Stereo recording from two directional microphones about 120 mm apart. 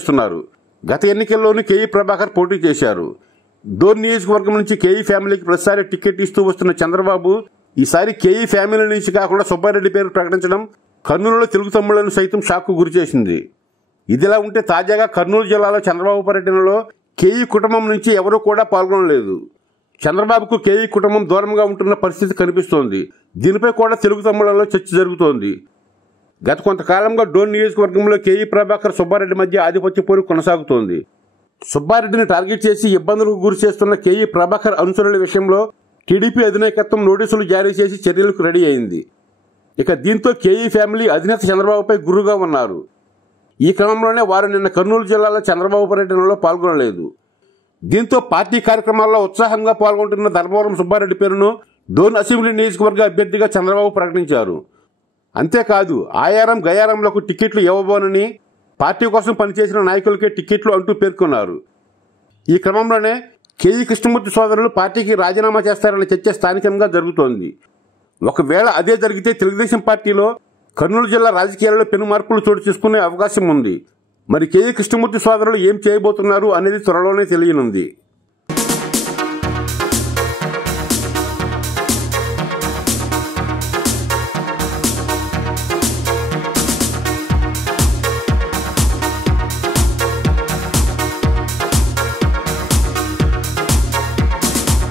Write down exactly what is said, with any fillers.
చేస్తున్నారు. గత ఎన్నికల్లోనూ కేఈ ప్రభాకర్ పోటీ చేశారు. దోర్ నియోజకవర్గం నుంచి కేఈ ఫ్యామిలీకి ప్రతిసారి టికెట్ ఇస్తూ వస్తున్న చంద్రబాబు ఈసారి కేఈ ఫ్యామిలీ నుంచి కాకుండా సుబ్బారెడ్డి పేరు ప్రకటించడం కర్నూలులో తెలుగు తమ్ముళ్లను సైతం షాక్కు గురిచేసింది. ఇదిలా ఉంటే తాజాగా కర్నూలు జిల్లాలో చంద్రబాబు పర్యటనలో కేఈ కుటుంబం నుంచి ఎవరూ కూడా పాల్గొనలేదు. చంద్రబాబుకు కేఈ కుటుంబం దూరంగా ఉంటున్న పరిస్థితి కనిపిస్తోంది. దీనిపై కూడా తెలుగు తమ్ముళ్లలో చర్చ జరుగుతోంది. గత కొంతకాలంగా డోన్ నియోజకవర్గంలో కేఈ ప్రభాకర్ సుబ్బారెడ్డి మధ్య ఆధిపత్య పోరు కొనసాగుతోంది. సుబ్బారెడ్డిని టార్గెట్ చేసి ఇబ్బందులకు గురి చేస్తున్న కేఈ ప్రభాకర్ అనుచరుల విషయంలో టీడీపీ అధినాయకత్వం నోటీసులు జారీ చేసి చర్యలకు రెడీ అయింది. ఇక దీంతో కేఈ ఫ్యామిలీ అధినేత చంద్రబాబుపై గుర్రుగా ఉన్నారు. ఈ క్రమంలోనే వారు నిన్న కర్నూలు జిల్లాలో చంద్రబాబు పర్యటనలో పాల్గొనలేదు. దీంతో పార్టీ కార్యక్రమాల్లో ఉత్సాహంగా పాల్గొంటున్న ధర్మవరం సుబ్బారెడ్డి పేరును డోన్ అసెంబ్లీ నియోజకవర్గ అభ్యర్థిగా చంద్రబాబు ప్రకటించారు. అంతేకాదు ఆయారం గయారంలకు టికెట్లు ఇవ్వబోనని, పార్టీ కోసం పనిచేసిన నాయకులకే టికెట్లు అంటూ పేర్కొన్నారు. ఈ క్రమంలోనే కేఈ కృష్ణమూర్తి సోదరులు పార్టీకి రాజీనామా చేస్తారన్న చర్చ స్థానికంగా జరుగుతోంది. ఒకవేళ అదే జరిగితే తెలుగుదేశం పార్టీలో కర్నూలు జిల్లా రాజకీయాల్లో పెను మార్పులు చోటు చేసుకునే అవకాశం ఉంది. మరి కేఈ కృష్ణమూర్తి సోదరులు ఏం చేయబోతున్నారు అనేది త్వరలోనే తెలియనుంది.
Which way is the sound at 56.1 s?
45° left (ahead or behind).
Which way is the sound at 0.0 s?
25° left (ahead or behind).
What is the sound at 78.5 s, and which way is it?
Music, centre (ahead or behind).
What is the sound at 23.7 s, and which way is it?
A man's voice, 35° left (ahead or behind).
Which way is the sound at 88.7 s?
Centre (ahead or behind).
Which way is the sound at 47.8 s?
40° left (ahead or behind).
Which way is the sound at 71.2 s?
40° left (ahead or behind).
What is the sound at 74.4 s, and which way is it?
A man's voice, 40° left (ahead or behind).